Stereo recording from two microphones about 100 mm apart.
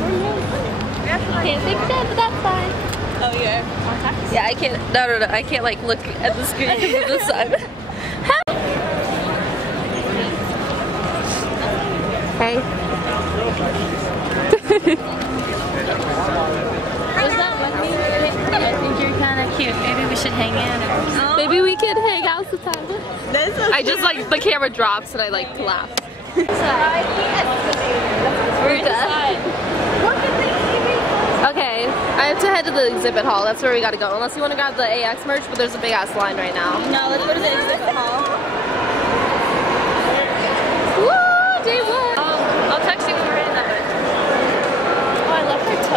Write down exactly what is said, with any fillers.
Can't take that, but that's fine. Oh yeah. Yeah, I can't. No, no, no. I can't like look at the screen this time. Hey. I think you're kind of cute. Maybe we should hang out. Oh. Maybe we could hang out sometime. That's so I just like the camera drops and I like laugh. We're done. Okay, I have to head to the exhibit hall. That's where we gotta go. Unless you want to grab the A X merch, but there's a big ass line right now. No, let's go to the exhibit hall. Woo, day one. Um, I'll text you when we're in that way. Oh, I love her toe.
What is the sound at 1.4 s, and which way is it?
Speech, centre (ahead or behind).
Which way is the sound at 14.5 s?
15° right (ahead or behind).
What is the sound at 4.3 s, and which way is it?
Speech, 5° left (ahead or behind).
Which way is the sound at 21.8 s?
40° left (ahead or behind).